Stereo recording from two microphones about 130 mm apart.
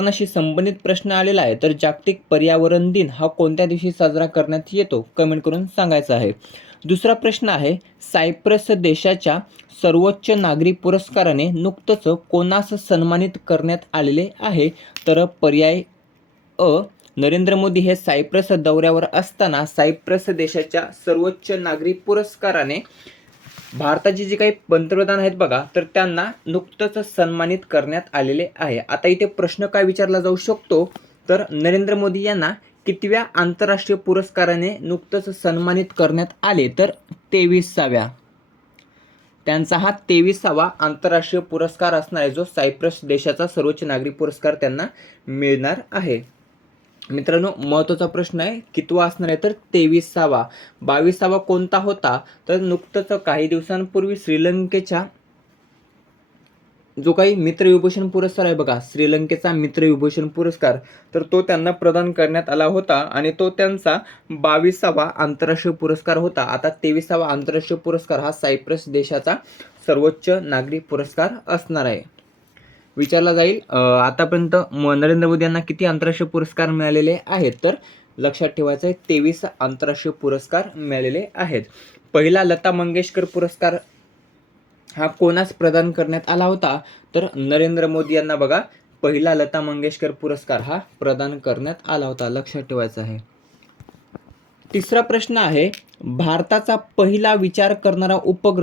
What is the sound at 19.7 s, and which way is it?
Speech, 20° left (ahead or behind).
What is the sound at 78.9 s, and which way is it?
Speech, 35° left (ahead or behind).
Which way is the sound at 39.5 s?
40° left (ahead or behind).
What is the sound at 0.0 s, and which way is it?
Speech, 55° left (ahead or behind).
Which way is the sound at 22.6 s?
5° left (ahead or behind).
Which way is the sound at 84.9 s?
25° left (ahead or behind).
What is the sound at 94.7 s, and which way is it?
Speech, 40° left (ahead or behind).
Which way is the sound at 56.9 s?
30° left (ahead or behind).